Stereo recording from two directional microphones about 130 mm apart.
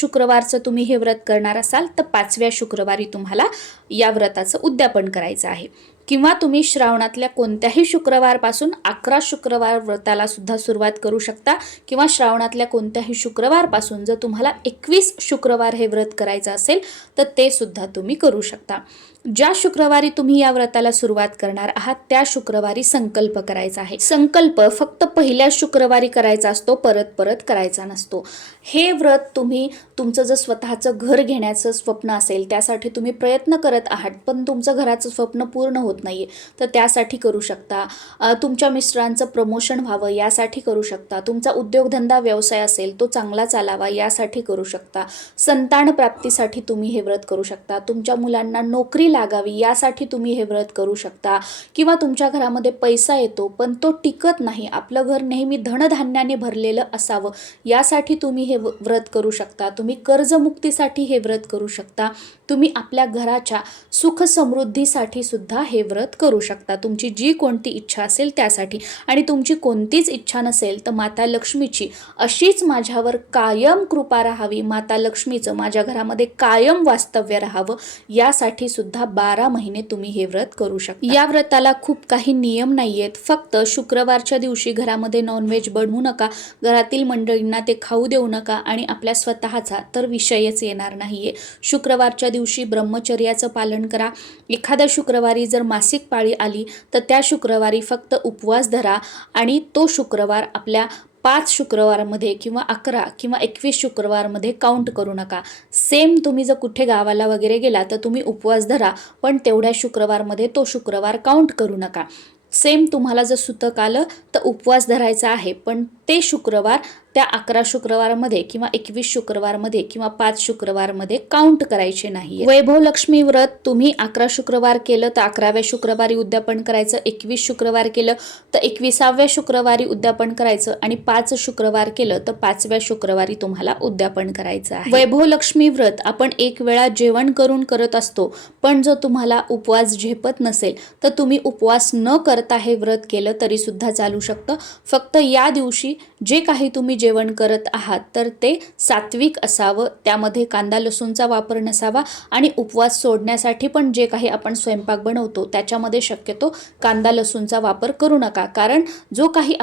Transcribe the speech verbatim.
शुक्रवारचं तुम्ही हे व्रत करणार असाल तर पाचव्या शुक्रवारी तुम्हाला या व्रताचं उद्यापन करायचं आहे, किंवा तुम्ही श्रावणातल्या कोणत्याही शुक्रवारपासून अकरा शुक्रवार व्रताला सुद्धा सुरुवात करू शकता, किंवा श्रावणातल्या कोणत्याही शुक्रवारपासून जर तुम्हाला एकवीस शुक्रवार हे व्रत करायचं असेल तर ते सुद्धा तुम्ही करू शकता. ज्या शुक्रवारी तुम्ही या व्रताला सुरुवात करणार आहात त्या शुक्रवारी संकल्प करायचा आहे. संकल्प फक्त पहिल्या शुक्रवारी करायचा असतो, परत परत करायचा नसतो. हे व्रत तुम्ही तुमचं जर स्वतःचं घर घेण्याचं स्वप्न असेल, त्यासाठी तुम्ही प्रयत्न करत आहात पण तुमचं घराचं स्वप्न पूर्ण होत नाहीये, तर त्यासाठी करू शकता. तुमच्या मिस्टरांचं प्रमोशन व्हावं यासाठी करू शकता. तुमचा उद्योगधंदा व्यवसाय असेल तो चांगला चालावा यासाठी करू शकता. संतान प्राप्तीसाठी तुम्ही हे व्रत करू शकता. तुमच्या मुलांना नोकरी लागावी यासाठी तुम्ही हे व्रत करू शकता. किंवा तुमच्या घरामध्ये पैसा येतो पण तो टिकत नाही, आपलं घर नेहमी धनधान्याने भरलेलं असावं यासाठी तुम्ही हे व्रत करू शकता. तुम्ही कर्जमुक्तीसाठी हे व्रत करू शकता. तुम्ही आपल्या घराच्या सुख समृद्धीसाठी सुद्धा हे व्रत करू शकता. तुमची जी कोणती इच्छा असेल त्यासाठी. आणि तुमची कोणतीच इच्छा नसेल तर माता लक्ष्मीची अशीच माझ्यावर कायम कृपा राहावी, माता लक्ष्मीचं माझ्या घरामध्ये कायम वास्तव्य राहावं यासाठी सुद्धा बारा महिने तुम्ही हे व्रत करू शकता. या व्रताला खूप काही नियम नाही आहेत. फक्त शुक्रवारच्या दिवशी घरामध्ये नॉनव्हेज बनवू नका, घरातील मंडळींना ते खाऊ देऊ नका, आणि आपल्या स्वतःचा तर विषयच येणार नाहीये. शुक्रवारच्या दिवशी ब्रह्मचर्याचं पालन करा. एखाद्या शुक्रवारी जर मासिक पाळी आली तर त्या शुक्रवारी फक्त उपवास धरा, आणि तो शुक्रवार आपल्या पाच शुक्रवारमध्ये किंवा अकरा किंवा एकवीस शुक्रवारमध्ये काउंट करू नका. सेम तुम्ही जर कुठे गावाला वगैरे गेला तर तुम्ही उपवास धरा, पण तेवढ्या शुक्रवारमध्ये तो शुक्रवार काउंट करू नका. सेम तुम्हाला जर सुतक आलं तर उपवास धरायचा आहे, पण ते शुक्रवार त्या अकरा शुक्रवारमध्ये किंवा एकवीस शुक्रवारमध्ये किंवा पाच शुक्रवारमध्ये काउंट करायचे नाही. वैभव लक्ष्मी व्रत तुम्ही अकरा शुक्रवार केलं तर अकराव्या शुक्रवारी उद्यापन करायचं, एकवीस शुक्रवार केलं तर एकविसाव्या शुक्रवारी उद्यापन करायचं, आणि पाच शुक्रवार केलं तर पाचव्या शुक्रवारी तुम्हाला उद्यापन करायचं आहे. वैभव लक्ष्मी व्रत आपण एक वेळा जेवण करून करत असतो, पण जर तुम्हाला उपवास झेपत नसेल तर तुम्ही उपवास न करता हे व्रत केलं तरी सुद्धा चालू शकतं. फक्त या दिवशी जे काही तुम्ही जेवण करत आहात तर ते सात्विक असावं, त्यामध्ये कांदा लसूणचा वापर नसावा, आणि उपवास सोडण्यासाठी पण जे काही आपण स्वयंपाक बनवतो त्याच्यामध्ये शक्यतो कांदा लसूणचा वापर करू नका, कारण जो काही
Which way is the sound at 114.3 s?
50° right (ahead or behind).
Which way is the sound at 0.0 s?
50° right (ahead or behind).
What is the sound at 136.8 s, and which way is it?
A woman's voice, 45° right (ahead or behind).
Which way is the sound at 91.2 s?
45° right (ahead or behind).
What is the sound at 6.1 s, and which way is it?
Speech, 50° right (ahead or behind).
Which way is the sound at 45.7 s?
50° right (ahead or behind).